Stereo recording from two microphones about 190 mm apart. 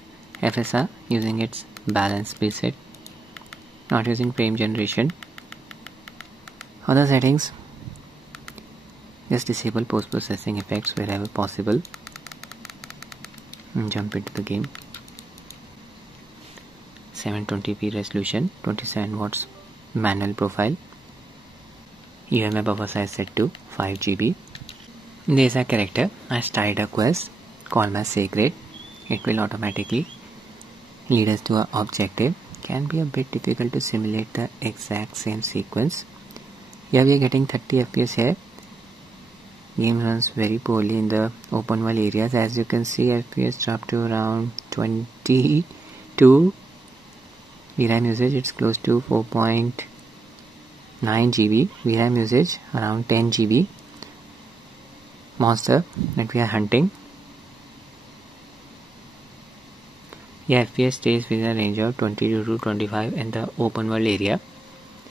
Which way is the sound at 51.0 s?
15° right (ahead or behind).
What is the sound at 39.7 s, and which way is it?
Speech, 15° right (ahead or behind).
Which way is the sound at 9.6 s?
10° right (ahead or behind).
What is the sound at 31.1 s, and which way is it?
Speech, 15° right (ahead or behind).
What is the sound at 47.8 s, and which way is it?
Speech, 10° right (ahead or behind).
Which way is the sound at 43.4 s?
15° right (ahead or behind).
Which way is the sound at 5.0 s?
5° left (ahead or behind).